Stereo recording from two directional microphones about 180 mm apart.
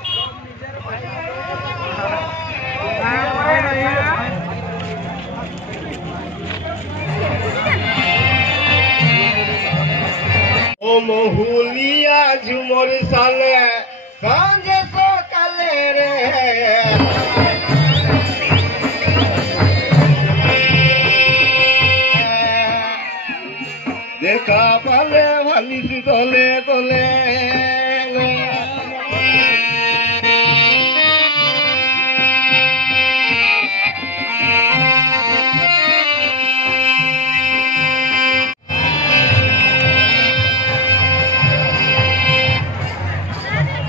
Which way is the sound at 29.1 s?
50° left (ahead or behind).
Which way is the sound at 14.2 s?
40° left (ahead or behind).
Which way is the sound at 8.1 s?
30° right (ahead or behind).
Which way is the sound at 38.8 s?
40° left (ahead or behind).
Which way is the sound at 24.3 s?
65° left (ahead or behind).